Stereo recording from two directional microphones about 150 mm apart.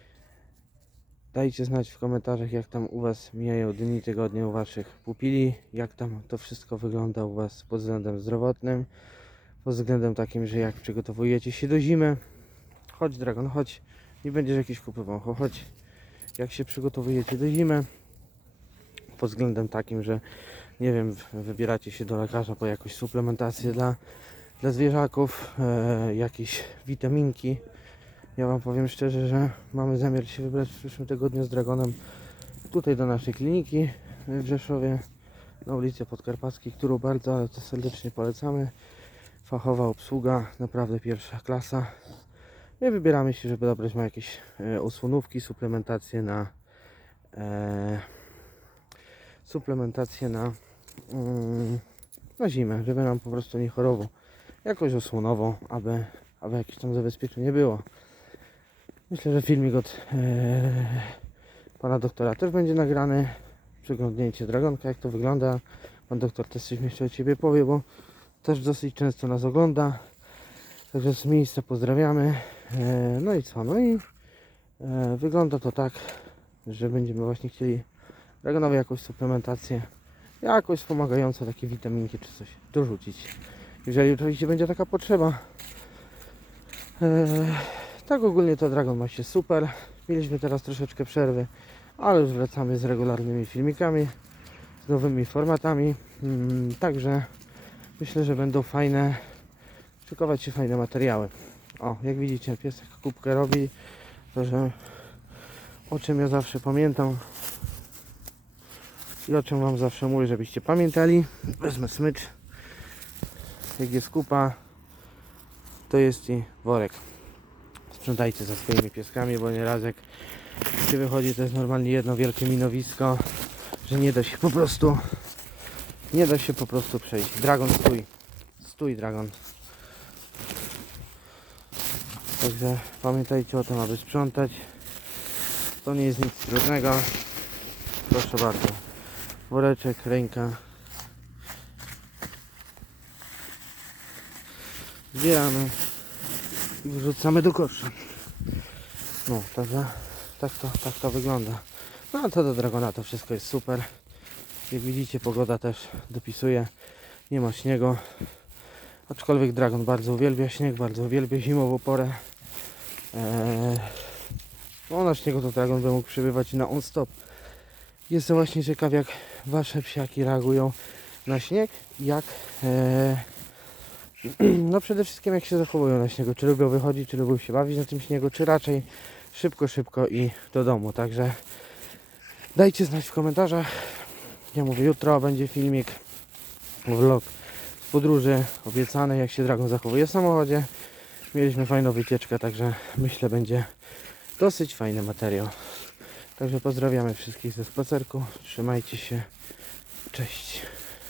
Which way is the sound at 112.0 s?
5° right (ahead or behind).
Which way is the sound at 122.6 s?
10° right (ahead or behind).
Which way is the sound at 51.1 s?
5° right (ahead or behind).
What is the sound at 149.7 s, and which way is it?
Speech, 25° right (ahead or behind).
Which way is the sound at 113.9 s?
10° right (ahead or behind).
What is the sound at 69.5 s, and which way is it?
Speech, 20° left (ahead or behind).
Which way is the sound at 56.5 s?
10° left (ahead or behind).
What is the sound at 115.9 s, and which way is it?
Speech, 5° right (ahead or behind).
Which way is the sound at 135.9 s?
Centre (ahead or behind).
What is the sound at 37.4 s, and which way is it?
Speech, 30° left (ahead or behind).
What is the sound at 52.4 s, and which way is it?
Speech, 5° left (ahead or behind).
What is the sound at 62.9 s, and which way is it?
Speech, 10° left (ahead or behind).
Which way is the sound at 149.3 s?
5° right (ahead or behind).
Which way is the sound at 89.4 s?
10° left (ahead or behind).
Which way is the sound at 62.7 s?
20° left (ahead or behind).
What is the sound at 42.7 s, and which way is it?
Speech, 15° left (ahead or behind).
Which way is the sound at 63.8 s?
25° left (ahead or behind).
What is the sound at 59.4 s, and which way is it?
Speech, 15° left (ahead or behind).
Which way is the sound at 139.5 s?
10° right (ahead or behind).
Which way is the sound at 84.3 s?
10° left (ahead or behind).